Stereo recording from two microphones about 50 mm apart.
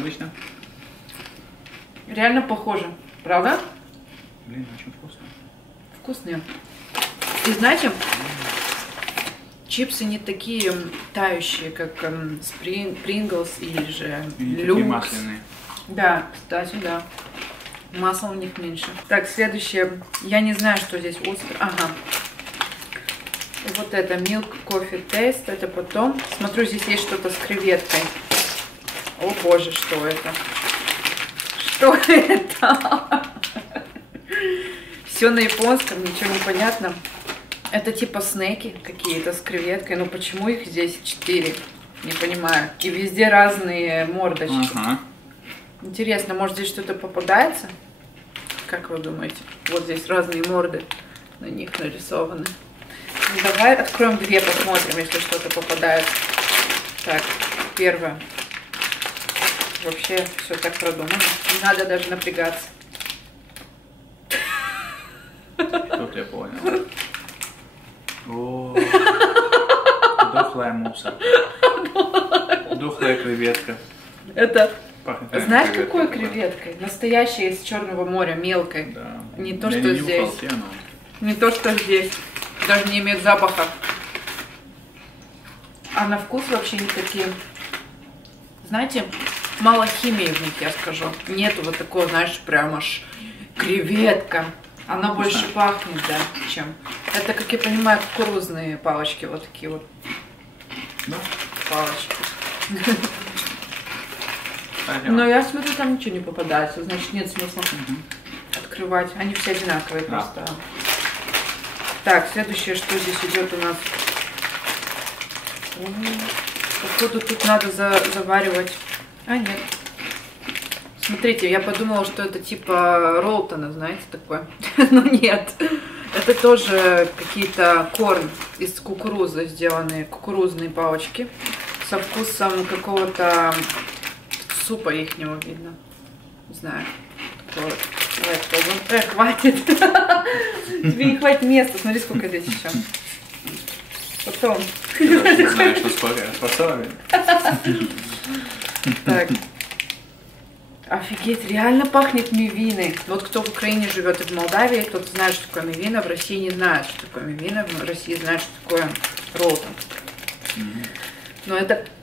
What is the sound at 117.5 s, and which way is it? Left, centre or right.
Speech, centre.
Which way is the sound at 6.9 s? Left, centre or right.
Centre.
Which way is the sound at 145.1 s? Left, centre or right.
Centre.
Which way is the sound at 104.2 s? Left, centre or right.
Right.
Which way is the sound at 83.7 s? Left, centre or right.
Right.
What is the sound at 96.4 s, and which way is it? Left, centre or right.
Speech, centre.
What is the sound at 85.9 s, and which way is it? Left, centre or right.
Speech, right.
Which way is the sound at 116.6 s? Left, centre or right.
Centre.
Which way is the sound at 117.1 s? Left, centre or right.
Centre.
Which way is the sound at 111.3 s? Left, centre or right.
Right.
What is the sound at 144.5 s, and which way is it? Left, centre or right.
Speech, centre.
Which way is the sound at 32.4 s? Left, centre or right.
Centre.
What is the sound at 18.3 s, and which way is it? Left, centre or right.
Speech, centre.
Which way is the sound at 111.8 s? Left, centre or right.
Centre.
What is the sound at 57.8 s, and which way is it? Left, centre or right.
Crumpling, centre.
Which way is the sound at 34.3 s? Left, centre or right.
Centre.